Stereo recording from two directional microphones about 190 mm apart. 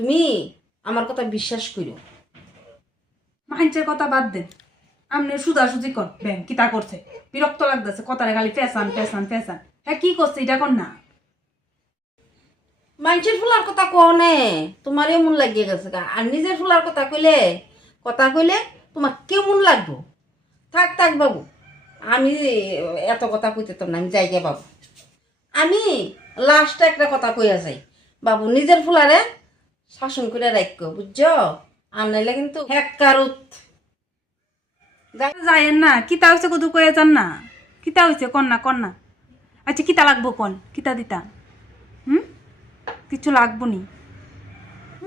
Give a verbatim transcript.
তুমি আমার কথা বিশ্বাস করো। মাইন্সের কথা বাদ দেন, আমনে সুদাসুদি কর। ব্যাংক কিতা করছে, বিরক্ত লাগতেছে কথারে খালি ফ্যাশন ফ্যাশন ফ্যাশন। হ্যাঁ কি করছে এটা কর না। মাইন্সের ফুলার কথা কও নে, তোমারও মন লাগিয়ে গেছে গা। আর নিজের ফুলার কথা কইলে কথা কইলে তোমার কেমন লাগবো? থাক থাক বাবু, আমি এত কথা কইতেতাম না, আমি যাইগে বাবু। আমি লাস্টে একটা কথা কইয়া যাই বাবু, নিজের ফুলারে শাসন করে রাখো বুঝছো, আর নাইলে কিন্তু হ্যাকারুত যাইয়েন না। কিতা হয়েছে কদু কয়ে যান না, কিতা হয়েছে কন্যা কন্যা। আচ্ছা কিতা লাগবো কন, কিতা দিতা? হুম কিছু লাগবো নি?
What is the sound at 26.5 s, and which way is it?
A woman's voice, 5° left (ahead or behind).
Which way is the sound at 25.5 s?
25° left (ahead or behind).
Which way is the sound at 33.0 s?
10° left (ahead or behind).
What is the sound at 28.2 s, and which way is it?
Speech, 10° left (ahead or behind).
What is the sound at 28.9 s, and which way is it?
Speech, 25° left (ahead or behind).